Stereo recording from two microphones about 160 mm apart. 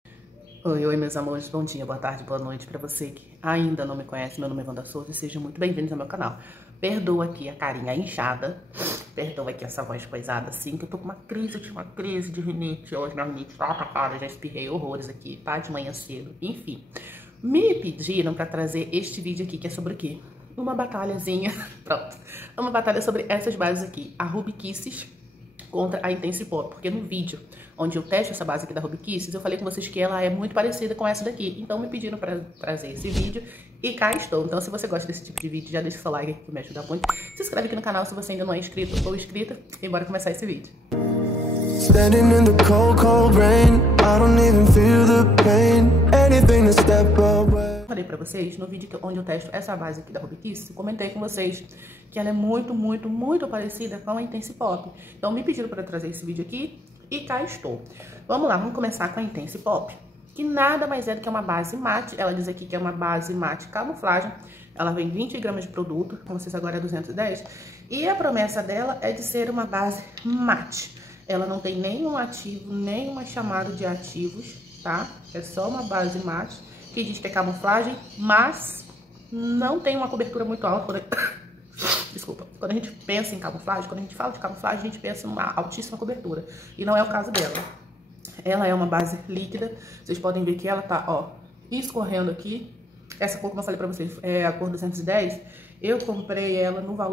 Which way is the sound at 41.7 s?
Centre (ahead or behind).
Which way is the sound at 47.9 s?
15° right (ahead or behind).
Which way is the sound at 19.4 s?
10° right (ahead or behind).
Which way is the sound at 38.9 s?
Centre (ahead or behind).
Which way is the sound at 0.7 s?
15° right (ahead or behind).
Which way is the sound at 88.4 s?
15° right (ahead or behind).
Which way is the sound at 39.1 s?
15° right (ahead or behind).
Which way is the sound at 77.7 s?
15° right (ahead or behind).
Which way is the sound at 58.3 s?
15° right (ahead or behind).